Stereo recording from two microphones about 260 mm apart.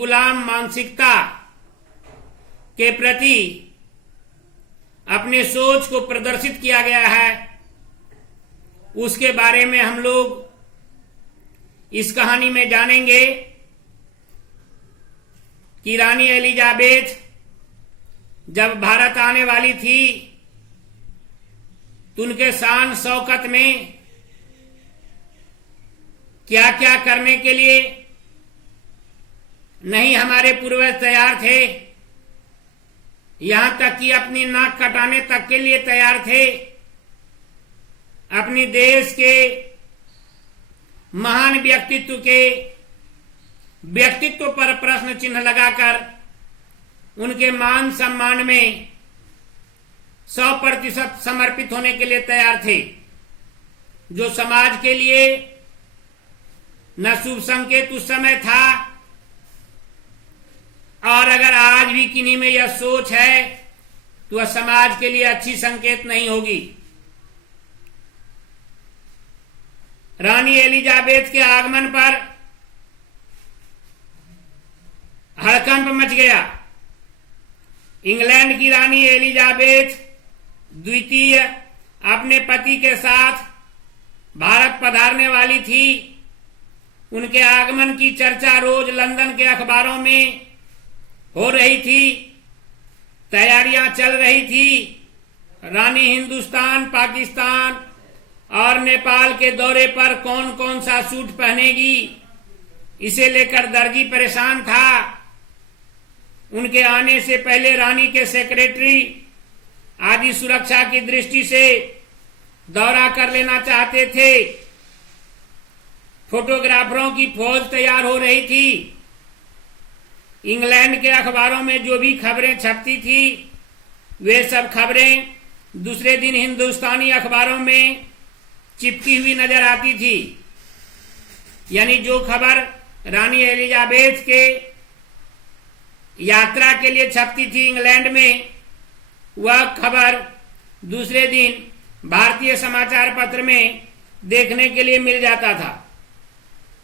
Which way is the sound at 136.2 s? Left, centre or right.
Centre.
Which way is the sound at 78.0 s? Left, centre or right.
Centre.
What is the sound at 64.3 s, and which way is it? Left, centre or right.
Speech, centre.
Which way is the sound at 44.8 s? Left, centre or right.
Centre.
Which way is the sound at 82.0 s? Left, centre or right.
Centre.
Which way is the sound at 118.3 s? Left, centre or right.
Right.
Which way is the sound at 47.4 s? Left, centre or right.
Centre.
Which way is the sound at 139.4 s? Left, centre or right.
Centre.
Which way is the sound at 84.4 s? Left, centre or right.
Centre.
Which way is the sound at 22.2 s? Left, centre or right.
Centre.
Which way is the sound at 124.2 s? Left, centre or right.
Centre.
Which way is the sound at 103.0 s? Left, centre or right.
Centre.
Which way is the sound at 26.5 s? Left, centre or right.
Centre.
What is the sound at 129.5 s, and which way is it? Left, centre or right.
Speech, centre.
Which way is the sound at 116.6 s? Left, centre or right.
Centre.